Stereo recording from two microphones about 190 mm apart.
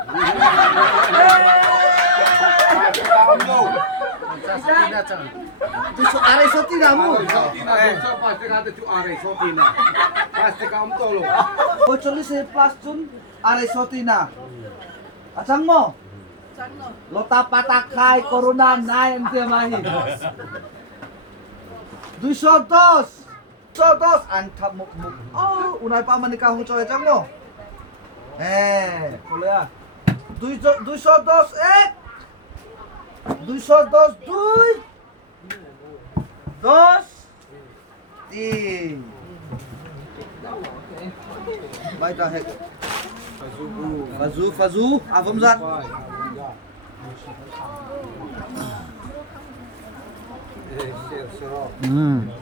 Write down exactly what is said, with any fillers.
Itu are soti kamu. Pasti kata itu are soti na. Pasti kamu tolong. Oh চল্লিশ পাঁচ জন are soti na. Asang mo? Lota patakay corona na ente mahi. দুইশো দশ. দুইশো দশ antap muk muk. Oh, unay pa man nikahong choy asang mo. Eh, kuya. দুইশো দশ এক. দুইশো দশ দুই. দশ তিন baik dah hek fazu fazu afam zat hmm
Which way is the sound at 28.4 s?
30° right (ahead or behind).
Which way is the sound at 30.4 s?
30° right (ahead or behind).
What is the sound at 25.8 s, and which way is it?
Speech, 30° right (ahead or behind).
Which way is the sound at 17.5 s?
20° right (ahead or behind).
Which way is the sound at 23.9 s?
25° right (ahead or behind).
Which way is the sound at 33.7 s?
20° right (ahead or behind).